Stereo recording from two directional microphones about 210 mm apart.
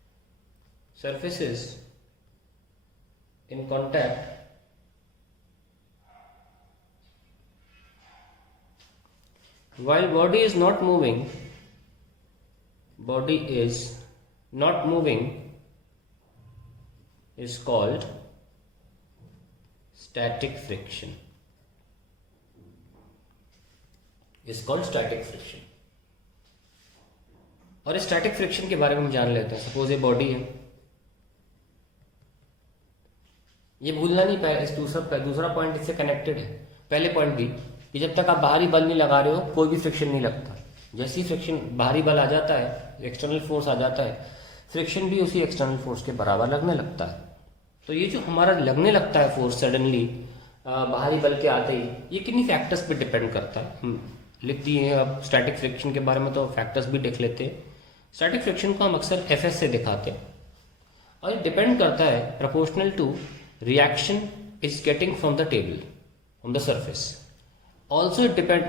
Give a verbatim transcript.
surfaces in contact while body is not moving, body is not moving is called static friction. Is called static friction. और इस static friction के बारे में हम जान लेते हैं. सपोज ये बॉडी है, ये भूलना नहीं पाए. इस दूसरा दूसरा पॉइंट इससे कनेक्टेड है. पहले पॉइंट भी कि जब तक आप बाहरी बल नहीं लगा रहे हो कोई भी फ्रिक्शन नहीं लगता. जैसे ही फ्रिक्शन बाहरी बल आ जाता है, एक्सटर्नल फोर्स आ जाता है, फ्रिक्शन भी उसी एक्सटर्नल फोर्स के बराबर लगने लगता है. तो ये जो हमारा लगने लगता है फोर्स सडनली बाहरी बल के आते ही, ये किन्हीं फैक्टर्स पे डिपेंड करता है. हम लिख दिए हैं. अब स्टैटिक फ्रिक्शन के बारे में तो फैक्टर्स भी देख लेते हैं. स्टैटिक फ्रिक्शन को हम अक्सर एफ एस से दिखाते हैं और डिपेंड करता है proportional to reaction is getting from the table on the surface. Also it depend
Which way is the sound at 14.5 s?
50° left (ahead or behind).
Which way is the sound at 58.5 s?
50° left (ahead or behind).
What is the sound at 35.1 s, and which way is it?
A man's voice, 20° left (ahead or behind).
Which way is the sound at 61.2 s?
30° left (ahead or behind).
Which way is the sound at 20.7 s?
50° left (ahead or behind).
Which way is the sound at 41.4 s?
40° left (ahead or behind).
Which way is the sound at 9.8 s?
50° left (ahead or behind).